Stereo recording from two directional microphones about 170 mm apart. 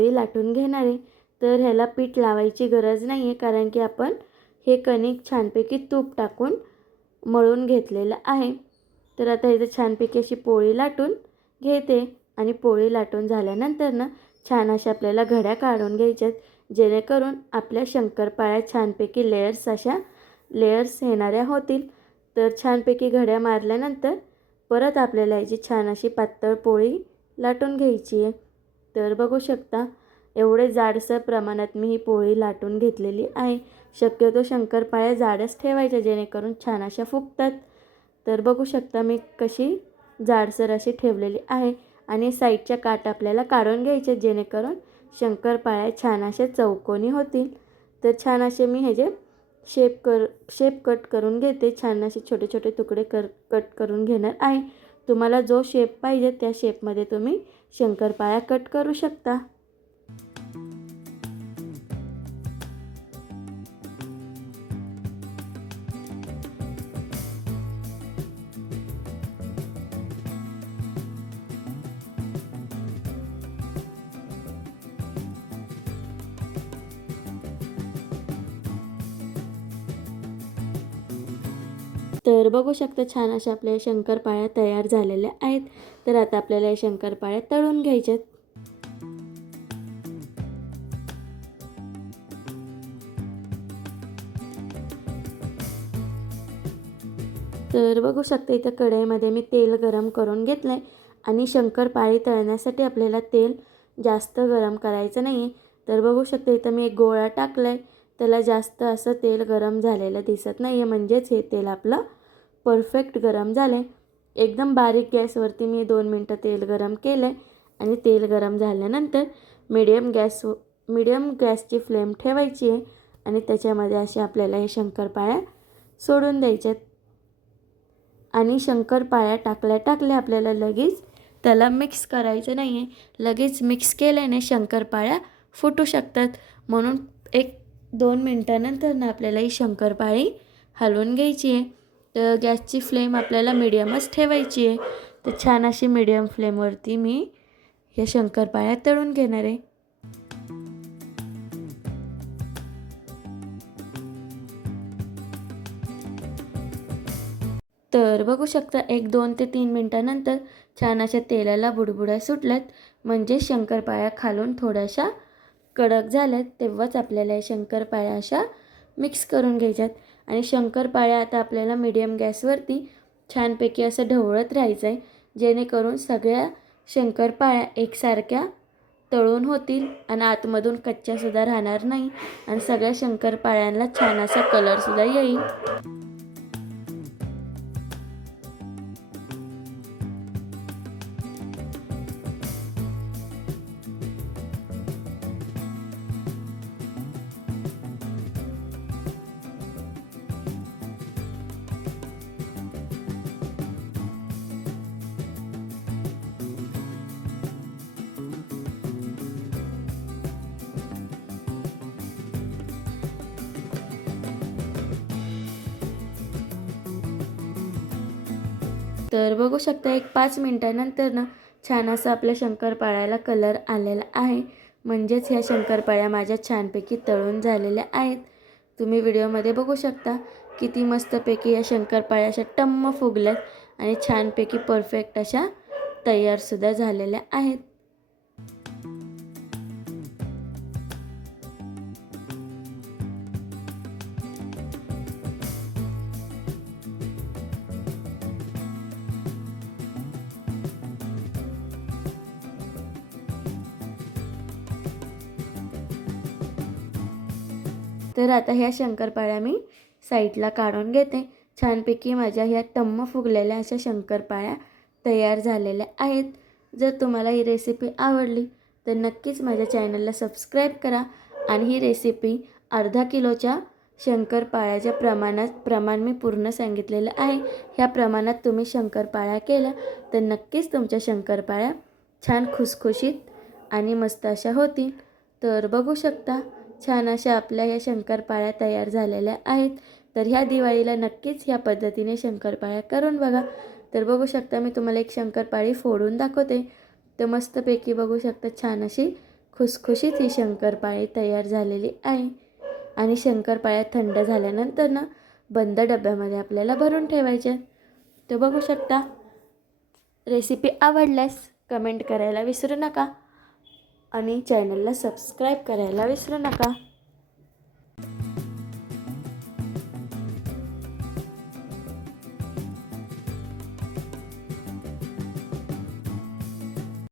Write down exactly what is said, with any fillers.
लाटून घेणार आहे। तर ह्याला पीठ लावायची गरज नाही आहे, कारण की आपण हे कणिक छानपैकी तूप टाकून मळून घेतलेलं आहे। तर आता इथे छानपैकी अशी पोळी लाटून घेते आणि पोळी लाटून झाल्यानंतर ना छान अशा आपल्याला घड्या काढून घ्यायच्यात, जेणेकरून आपल्या शंकरपाळ्या छानपैकी लेयर्स अशा लेयर्स येणाऱ्या होतील। तर छानपैकी घड्या मारल्यानंतर परत आपल्याला याची छान अशी पातळ पोळी लाटून घ्यायची आहे। तर बघू शकता एवढे जाडसर प्रमाणात मी ही पोळी लाटून घेतलेली आहे। शक्यतो शंकरपाळ्या जाडच ठेवायच्या, जेणेकरून छान अशा फुगतात। तर बघू शकता मी कशी जाडसर अशी ठेवलेली आहे आणि साईडच्या काट आपल्याला काढून घ्यायचे, जेणेकरून शंकरपाळ्या छान अशा चौकोनी होतील। तर छान असे मी हे जे शेप कर शेप कट करून घेते, छान असे छोटे छोटे तुकडे कर कट करून घेणार आहे। तुम्हाला जो शेप पाहिजे त्या शेपमध्ये तुम्ही शंकरपाळ्या कट करू शकता। तर बघू शकता छान अशा आपल्या शंकरपाळ्या तयार झालेल्या आहेत। तर आता आपल्याला या शंकरपाळ्या तळून घ्यायच्यात। तर बघू शकता इथं कढईमध्ये मी तेल गरम करून घेतलंय आणि शंकरपाळी तळण्यासाठी आपल्याला तेल जास्त गरम करायचं नाही आहे। तर बघू शकता इथं मी एक गोळा टाकलाय, त्याला जास्त असं तेल गरम झालेलं दिसत नाही आहे, म्हणजेच हे तेल आपलं परफेक्ट गरम झाले। एकदम बारीक गॅसवरती मी दोन मिनटं तेल गरम केलं आहे आणि तेल गरम झाल्यानंतर मीडियम गॅस मीडियम गॅसची फ्लेम ठेवायची आहे आणि त्याच्यामध्ये असे आपल्याला हे शंकरपाळ्या सोडून द्यायच्यात। आणि शंकरपाळ्या टाकल्या टाकल्या आपल्याला लगेच त्याला मिक्स करायचं नाही आहे, लगेच मिक्स केल्याने शंकरपाळ्या फुटू शकतात। म्हणून एक दोन मिनटानंतर ना आपल्याला ही शंकरपाळी हलवून घ्यायची आहे। तर गॅसची फ्लेम आपल्याला मीडियमच ठेवायची आहे। तर छान अशी मीडियम फ्लेमवरती मी या शंकरपाळ्या तळून घेणार आहे। तर बघू शकता एक दोन ते तीन मिनटानंतर छान अशा तेलाला बुडबुड्या सुटल्यात, म्हणजे शंकरपाळ्या खालून थोड्याशा कडक झाल्यात। तेव्हाच आपल्याला या शंकरपाळ्या अशा मिक्स करून घ्यायच्यात आणि शंकरपाळ्या आता आपल्याला मीडियम गॅसवरती छानपैकी असं ढवळत राहायचं आहे, जेणेकरून सगळ्या शंकरपाळ्या एकसारख्या तळून होतील आणि आतमधून कच्च्यासुद्धा राहणार नाही आणि सगळ्या शंकरपाळ्यांना छान असा कलरसुद्धा येईल. तर बघू शकता एक पाच मिनटानंतर ना छान असा आपल्या शंकरपाळ्याला कलर आलेला आहे. म्हणजेच ह्या शंकरपाळ्या माझ्या छानपैकी तळून झालेल्या आहेत. तुम्ही व्हिडिओमध्ये बघू शकता किती मस्तपैकी या शंकरपाळ्या अशा टम्म फुगल्यात आणि छानपैकी परफेक्ट अशा तयारसुद्धा झालेल्या आहेत. तर आता ह्या शंकरपाळ्या मी साईडला काढून घेते. छानपैकी माझ्या ह्या टम्म फुगलेल्या अशा शंकरपाळ्या तयार झालेल्या आहेत. जर तुम्हाला ही रेसिपी आवडली तर नक्कीच माझ्या चॅनलला सबस्क्राईब करा आणि ही रेसिपी अर्धा किलोच्या शंकरपाळ्याच्या प्रमाणात प्रमाण मी पूर्ण सांगितलेलं आहे. ह्या प्रमाणात तुम्ही शंकरपाळ्या केल्या तर नक्कीच तुमच्या शंकरपाळ्या छान खुसखुशीत आणि मस्त अशा होतील. तर बघू शकता छान अशा आपल्या या शंकरपाळ्या तयार झालेल्या आहेत. तर ह्या दिवाळीला नक्कीच ह्या पद्धतीने शंकरपाळ्या करून बघा. तर बघू शकता मी तुम्हाला एक शंकरपाळी फोडून दाखवते. तर मस्तपैकी बघू शकता छान अशी खुसखुशीत ही शंकरपाळी तयार झालेली आहे. आणि शंकरपाळ्या थंड झाल्यानंतर ना बंद डब्यामध्ये आपल्याला भरून ठेवायच्या. तर बघू शकता रेसिपी आवडल्यास कमेंट करायला विसरू नका आणि चॅनलला सबस्क्राईब करायला विसरू नका.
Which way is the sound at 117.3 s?
15° right (ahead or behind).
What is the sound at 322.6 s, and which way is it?
Music, centre (ahead or behind).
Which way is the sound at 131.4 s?
90° right.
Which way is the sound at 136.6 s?
15° right (ahead or behind).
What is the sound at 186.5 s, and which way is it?
Music, centre (ahead or behind).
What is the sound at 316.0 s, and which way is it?
A woman's voice, 10° right (ahead or behind).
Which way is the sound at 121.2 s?
5° right (ahead or behind).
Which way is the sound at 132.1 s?
35° right (ahead or behind).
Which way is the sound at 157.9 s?
30° right (ahead or behind).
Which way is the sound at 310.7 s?
55° right (ahead or behind).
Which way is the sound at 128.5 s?
15° right (ahead or behind).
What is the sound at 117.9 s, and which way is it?
A woman's voice, 15° left (ahead or behind).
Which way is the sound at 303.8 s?
25° right (ahead or behind).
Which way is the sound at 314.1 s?
15° right (ahead or behind).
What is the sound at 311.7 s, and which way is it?
A woman's voice, 5° left (ahead or behind).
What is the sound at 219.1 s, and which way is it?
A woman's voice, 25° right (ahead or behind).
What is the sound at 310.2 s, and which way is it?
A woman's voice, 30° right (ahead or behind).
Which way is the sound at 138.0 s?
30° right (ahead or behind).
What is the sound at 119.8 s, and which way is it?
A woman's voice, 20° right (ahead or behind).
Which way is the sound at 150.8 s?
Centre (ahead or behind).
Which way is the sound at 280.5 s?
25° right (ahead or behind).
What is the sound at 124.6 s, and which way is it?
A woman's voice, 20° right (ahead or behind).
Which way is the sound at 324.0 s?
Centre (ahead or behind).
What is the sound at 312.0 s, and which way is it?
A woman's voice, 10° right (ahead or behind).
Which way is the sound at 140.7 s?
35° right (ahead or behind).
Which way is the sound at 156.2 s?
Centre (ahead or behind).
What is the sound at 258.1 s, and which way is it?
A woman's voice, 20° right (ahead or behind).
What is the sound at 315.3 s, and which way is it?
A woman's voice, 35° right (ahead or behind).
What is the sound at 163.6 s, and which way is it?
A woman's voice, 20° right (ahead or behind).